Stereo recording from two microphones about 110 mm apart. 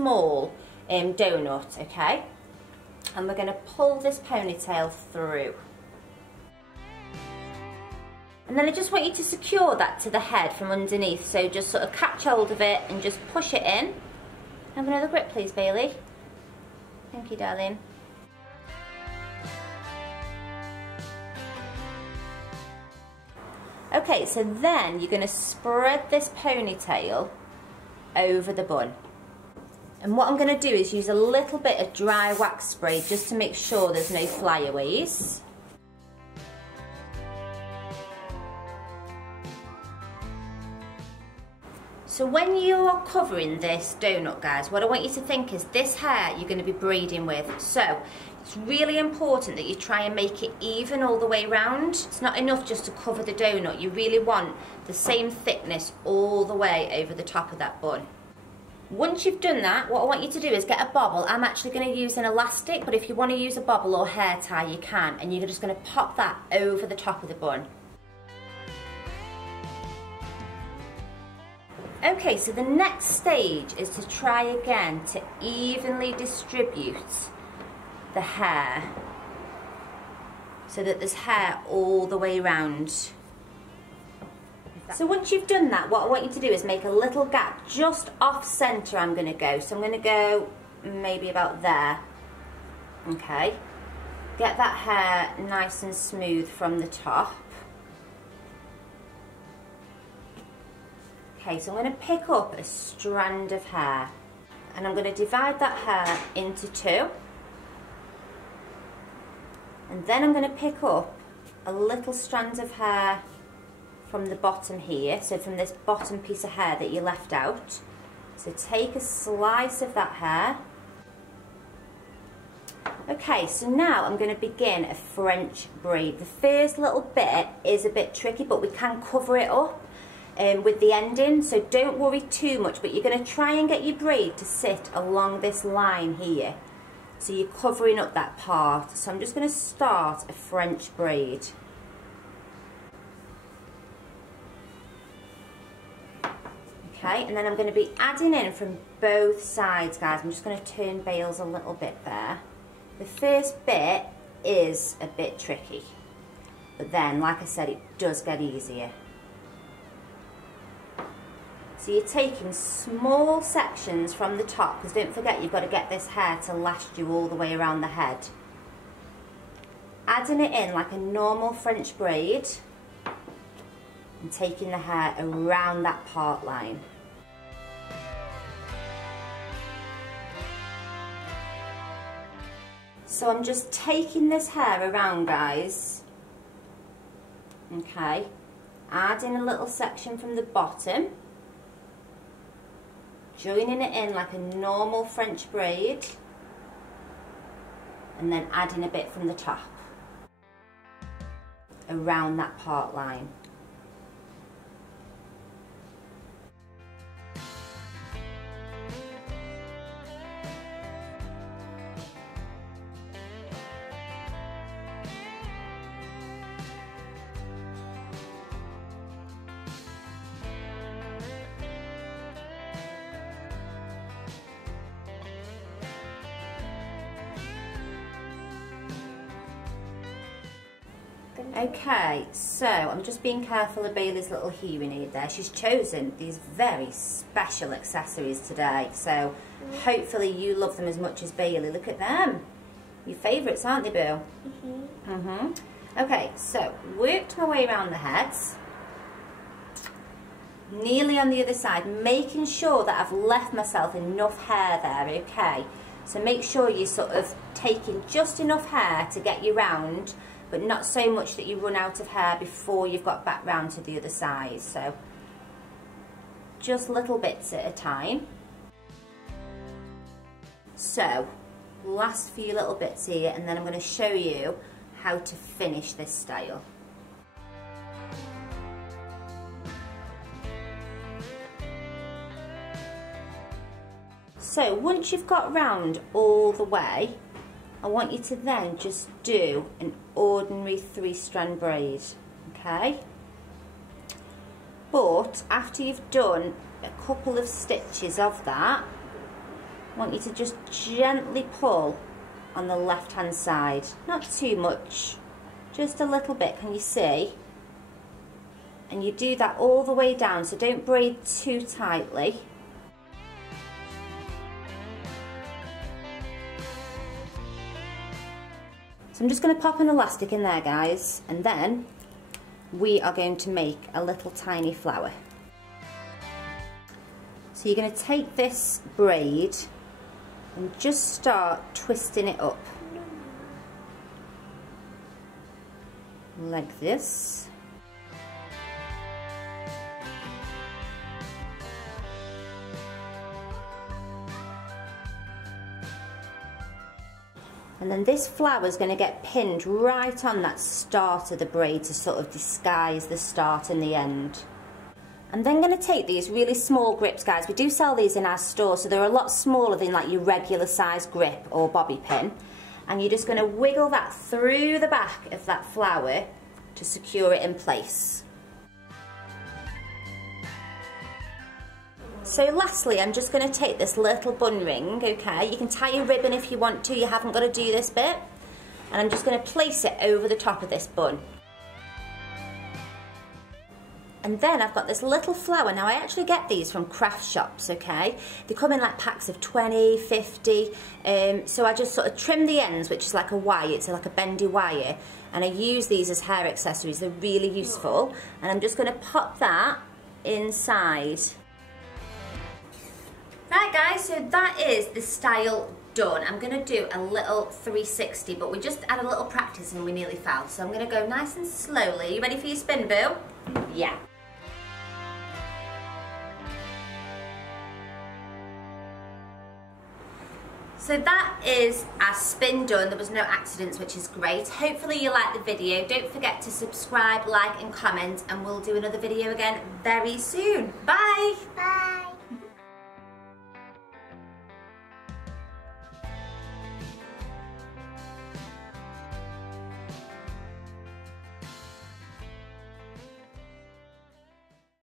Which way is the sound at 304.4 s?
20° left (ahead or behind).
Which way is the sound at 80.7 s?
Centre (ahead or behind).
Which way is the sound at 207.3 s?
Centre (ahead or behind).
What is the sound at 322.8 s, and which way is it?
A woman's voice, 30° left (ahead or behind).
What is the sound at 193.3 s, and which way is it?
A woman's voice, 15° left (ahead or behind).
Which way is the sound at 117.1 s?
20° left (ahead or behind).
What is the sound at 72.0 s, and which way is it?
A woman's voice, 15° right (ahead or behind).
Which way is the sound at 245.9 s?
20° left (ahead or behind).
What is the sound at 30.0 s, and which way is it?
A woman's voice, 20° right (ahead or behind).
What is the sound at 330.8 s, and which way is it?
A woman's voice, 25° left (ahead or behind).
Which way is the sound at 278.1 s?
Centre (ahead or behind).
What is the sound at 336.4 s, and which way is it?
A woman's voice, 30° left (ahead or behind).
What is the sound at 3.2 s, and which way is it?
A woman's voice, 15° right (ahead or behind).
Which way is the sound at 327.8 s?
30° left (ahead or behind).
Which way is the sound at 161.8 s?
20° left (ahead or behind).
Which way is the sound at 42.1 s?
5° right (ahead or behind).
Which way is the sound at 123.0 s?
20° left (ahead or behind).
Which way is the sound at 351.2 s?
30° left (ahead or behind).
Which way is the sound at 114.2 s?
20° left (ahead or behind).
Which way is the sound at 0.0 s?
15° right (ahead or behind).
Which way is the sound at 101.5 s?
15° left (ahead or behind).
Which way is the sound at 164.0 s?
20° left (ahead or behind).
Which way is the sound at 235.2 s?
20° left (ahead or behind).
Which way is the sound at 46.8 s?
10° right (ahead or behind).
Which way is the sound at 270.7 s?
20° left (ahead or behind).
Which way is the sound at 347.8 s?
30° left (ahead or behind).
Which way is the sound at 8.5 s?
15° right (ahead or behind).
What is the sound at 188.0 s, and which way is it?
A woman's voice, 20° left (ahead or behind).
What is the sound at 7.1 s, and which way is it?
Music, centre (ahead or behind).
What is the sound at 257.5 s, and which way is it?
A woman's voice, 20° left (ahead or behind).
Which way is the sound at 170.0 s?
20° left (ahead or behind).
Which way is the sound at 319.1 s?
25° left (ahead or behind).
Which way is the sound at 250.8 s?
20° left (ahead or behind).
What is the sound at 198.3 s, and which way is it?
Speech, 20° left (ahead or behind).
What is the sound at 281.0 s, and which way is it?
Music, centre (ahead or behind).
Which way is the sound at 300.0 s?
20° left (ahead or behind).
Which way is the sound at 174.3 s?
20° left (ahead or behind).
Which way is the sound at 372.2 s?
20° right (ahead or behind).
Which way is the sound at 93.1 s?
15° left (ahead or behind).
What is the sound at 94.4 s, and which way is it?
A woman's voice, 15° left (ahead or behind).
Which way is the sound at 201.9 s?
20° left (ahead or behind).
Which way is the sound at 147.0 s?
25° left (ahead or behind).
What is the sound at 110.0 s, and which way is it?
A woman's voice, 20° left (ahead or behind).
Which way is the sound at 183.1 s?
20° left (ahead or behind).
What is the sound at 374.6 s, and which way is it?
A woman's voice, 20° right (ahead or behind).